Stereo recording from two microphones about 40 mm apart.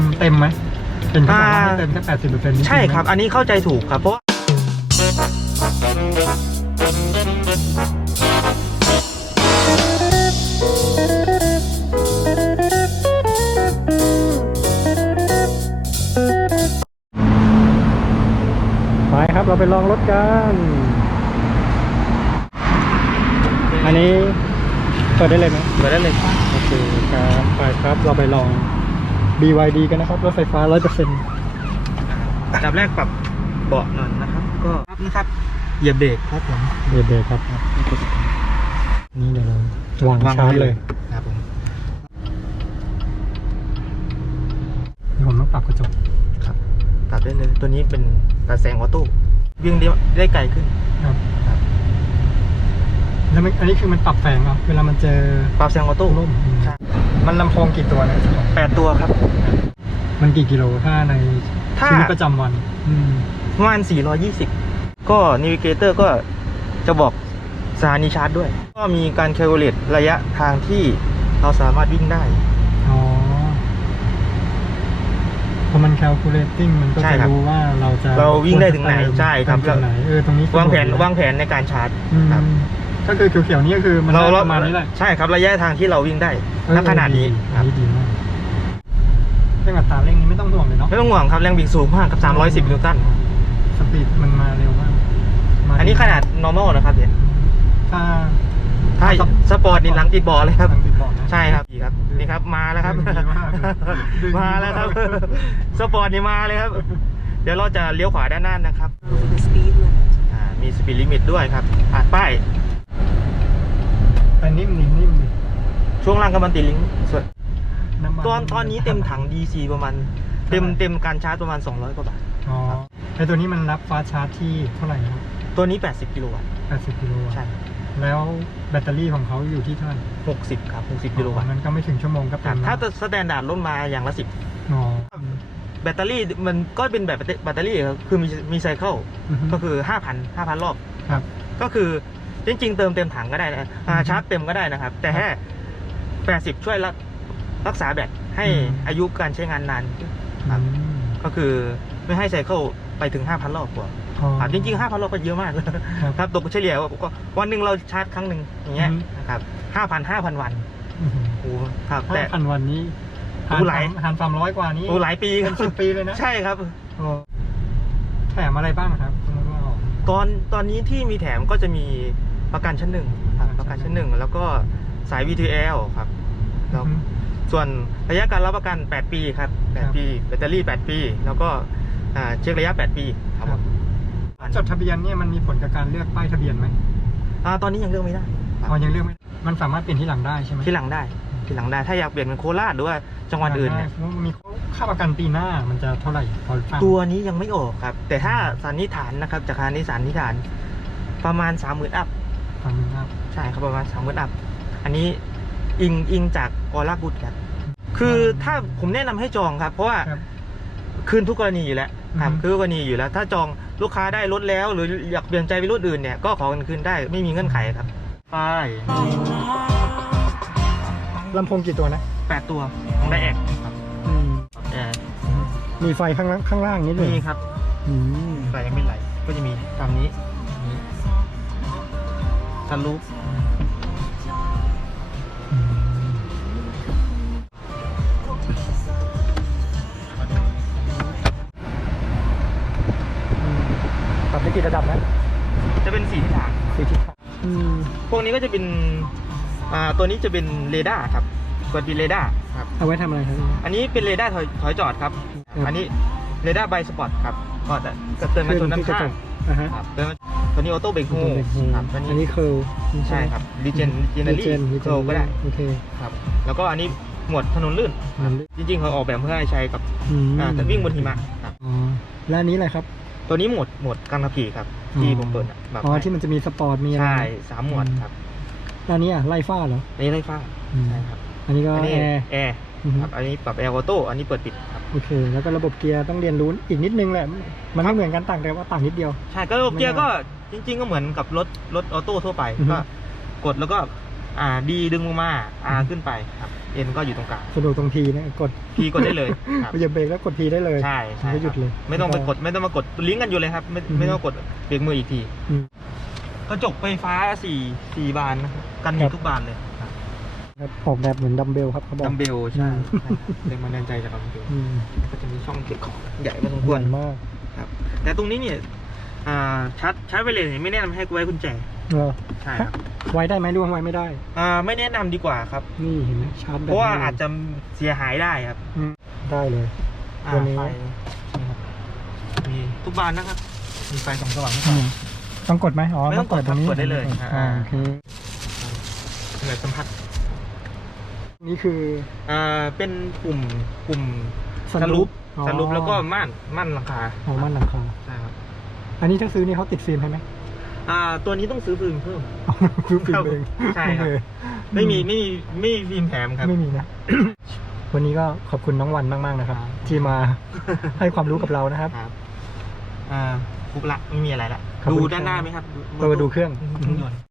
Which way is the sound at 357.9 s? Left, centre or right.
Centre.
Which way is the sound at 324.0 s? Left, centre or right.
Left.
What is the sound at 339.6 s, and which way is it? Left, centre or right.
Speech, centre.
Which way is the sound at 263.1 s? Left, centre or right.
Left.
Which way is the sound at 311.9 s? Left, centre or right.
Centre.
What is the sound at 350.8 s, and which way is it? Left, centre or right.
A man's voice, left.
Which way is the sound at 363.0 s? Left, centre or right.
Centre.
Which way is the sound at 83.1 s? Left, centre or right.
Left.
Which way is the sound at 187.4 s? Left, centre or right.
Centre.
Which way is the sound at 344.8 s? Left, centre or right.
Left.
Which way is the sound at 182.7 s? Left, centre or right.
Left.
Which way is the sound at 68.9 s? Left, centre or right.
Centre.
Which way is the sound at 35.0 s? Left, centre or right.
Centre.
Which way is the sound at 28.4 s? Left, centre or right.
Left.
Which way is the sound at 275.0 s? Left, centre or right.
Left.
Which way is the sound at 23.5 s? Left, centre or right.
Left.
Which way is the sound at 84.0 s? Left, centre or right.
Centre.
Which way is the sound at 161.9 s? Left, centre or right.
Centre.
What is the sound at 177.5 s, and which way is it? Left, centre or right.
Speech, centre.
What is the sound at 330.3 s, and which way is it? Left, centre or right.
Speech, centre.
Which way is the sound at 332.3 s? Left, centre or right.
Centre.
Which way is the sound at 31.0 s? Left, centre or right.
Left.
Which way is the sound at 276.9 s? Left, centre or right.
Left.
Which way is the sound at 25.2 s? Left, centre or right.
Centre.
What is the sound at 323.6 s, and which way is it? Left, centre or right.
Speech, centre.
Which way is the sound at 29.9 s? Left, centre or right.
Centre.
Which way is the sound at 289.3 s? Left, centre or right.
Left.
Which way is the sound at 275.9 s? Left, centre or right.
Left.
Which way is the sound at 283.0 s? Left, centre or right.
Centre.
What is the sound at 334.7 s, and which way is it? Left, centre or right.
Speech, left.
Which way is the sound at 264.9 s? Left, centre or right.
Centre.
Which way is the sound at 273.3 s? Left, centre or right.
Left.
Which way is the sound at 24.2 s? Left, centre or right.
Left.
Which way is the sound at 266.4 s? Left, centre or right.
Left.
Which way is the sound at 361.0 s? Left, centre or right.
Centre.